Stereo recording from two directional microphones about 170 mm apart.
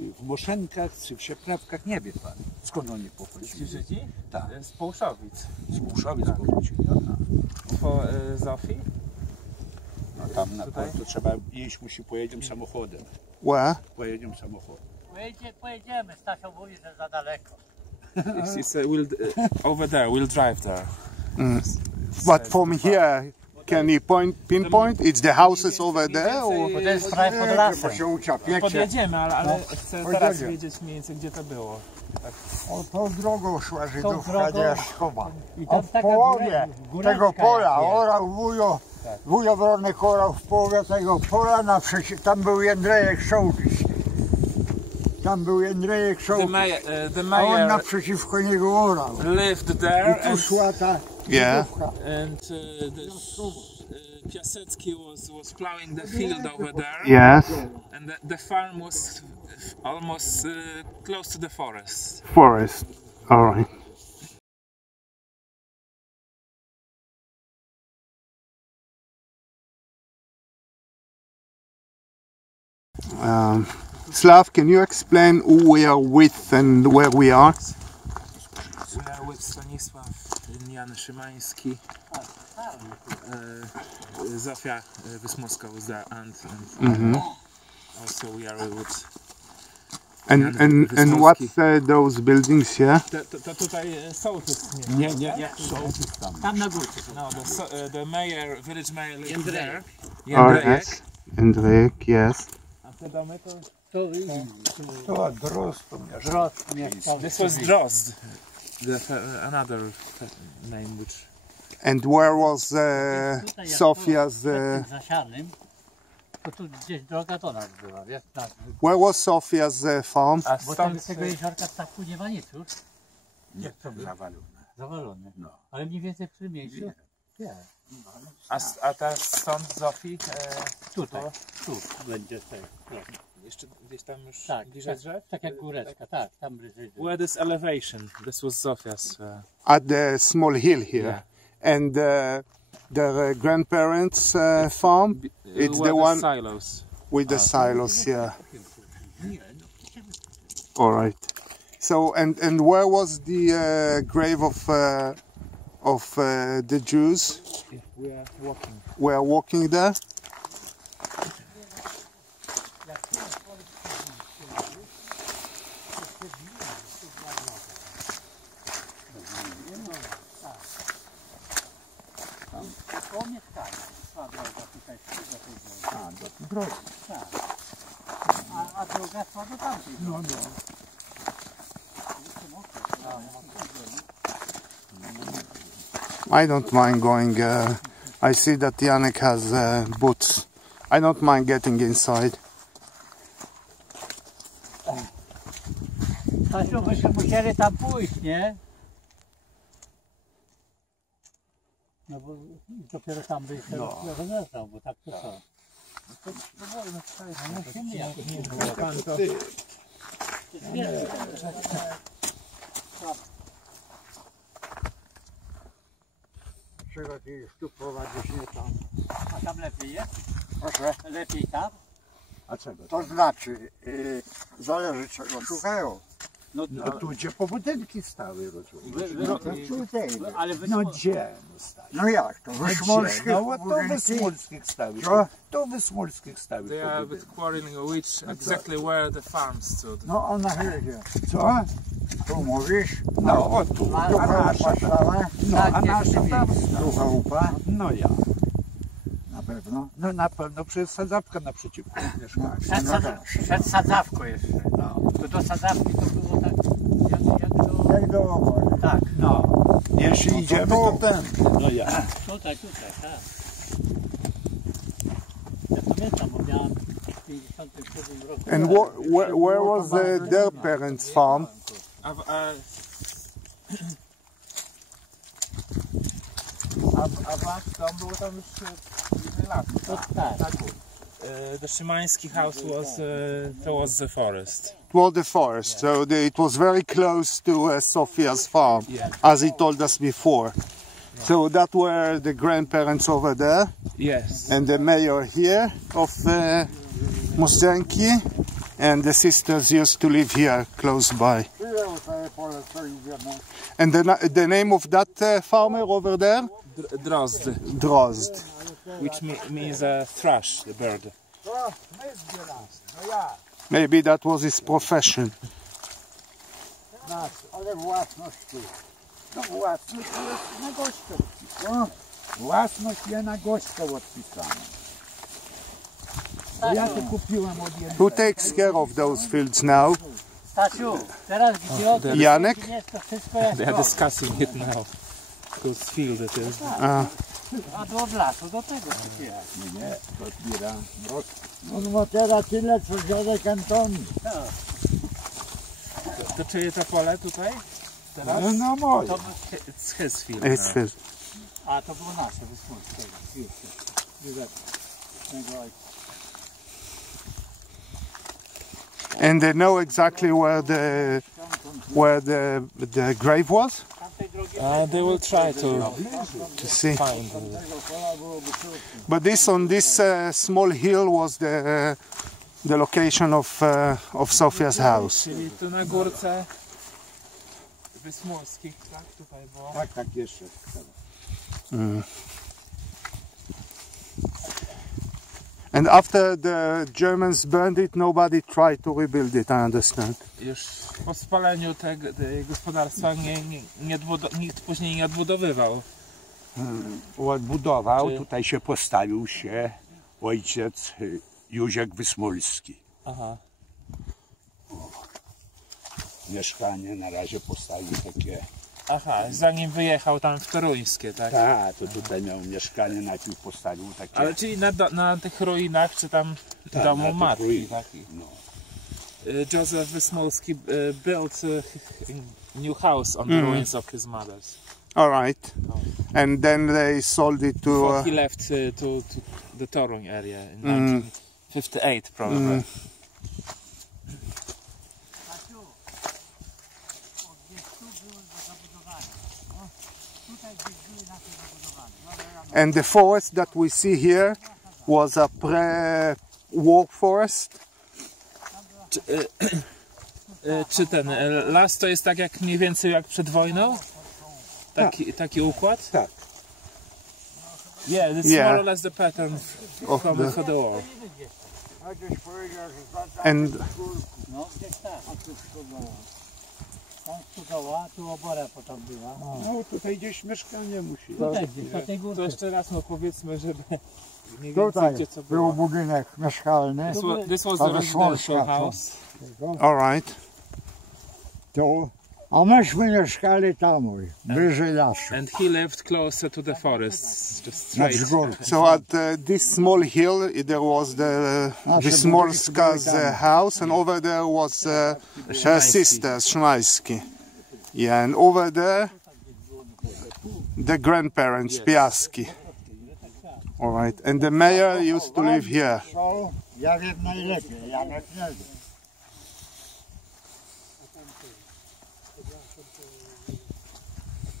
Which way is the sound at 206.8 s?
Centre (ahead or behind).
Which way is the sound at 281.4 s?
40° right (ahead or behind).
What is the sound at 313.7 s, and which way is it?
Speech, 5° right (ahead or behind).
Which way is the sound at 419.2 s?
90° right.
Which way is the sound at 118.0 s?
20° right (ahead or behind).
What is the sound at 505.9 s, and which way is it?
Speech, 50° left (ahead or behind).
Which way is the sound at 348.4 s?
15° left (ahead or behind).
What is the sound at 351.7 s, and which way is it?
Speech, 55° right (ahead or behind).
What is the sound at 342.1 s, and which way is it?
Speech, 30° left (ahead or behind).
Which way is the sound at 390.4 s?
75° right (ahead or behind).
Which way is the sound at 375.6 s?
65° right (ahead or behind).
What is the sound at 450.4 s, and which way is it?
Speech, 80° right.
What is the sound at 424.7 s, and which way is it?
Speech, centre (ahead or behind).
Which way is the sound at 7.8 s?
5° right (ahead or behind).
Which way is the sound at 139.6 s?
5° right (ahead or behind).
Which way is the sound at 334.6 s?
50° right (ahead or behind).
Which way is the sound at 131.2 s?
5° left (ahead or behind).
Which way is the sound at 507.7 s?
20° left (ahead or behind).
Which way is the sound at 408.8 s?
55° right (ahead or behind).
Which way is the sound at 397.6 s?
Centre (ahead or behind).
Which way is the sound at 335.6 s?
65° right (ahead or behind).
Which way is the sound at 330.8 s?
15° right (ahead or behind).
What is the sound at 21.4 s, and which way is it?
Speech, centre (ahead or behind).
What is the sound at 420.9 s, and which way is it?
Speech, 65° right (ahead or behind).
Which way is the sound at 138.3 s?
30° right (ahead or behind).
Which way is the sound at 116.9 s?
15° right (ahead or behind).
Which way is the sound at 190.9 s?
5° right (ahead or behind).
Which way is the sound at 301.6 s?
15° right (ahead or behind).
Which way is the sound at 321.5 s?
10° left (ahead or behind).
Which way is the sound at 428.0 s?
55° left (ahead or behind).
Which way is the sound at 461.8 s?
5° left (ahead or behind).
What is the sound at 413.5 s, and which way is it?
Speech, 10° left (ahead or behind).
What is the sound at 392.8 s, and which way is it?
Speech, 45° right (ahead or behind).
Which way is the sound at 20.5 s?
25° left (ahead or behind).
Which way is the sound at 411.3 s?
65° left (ahead or behind).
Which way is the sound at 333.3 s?
25° right (ahead or behind).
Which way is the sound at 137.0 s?
40° right (ahead or behind).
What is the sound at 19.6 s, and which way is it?
Speech, 55° left (ahead or behind).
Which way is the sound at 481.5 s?
65° right (ahead or behind).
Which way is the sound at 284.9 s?
Centre (ahead or behind).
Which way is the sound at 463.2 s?
10° right (ahead or behind).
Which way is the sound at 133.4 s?
40° right (ahead or behind).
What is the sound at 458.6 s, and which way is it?
Speech, 60° right (ahead or behind).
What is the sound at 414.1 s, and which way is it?
Speech, 75° right (ahead or behind).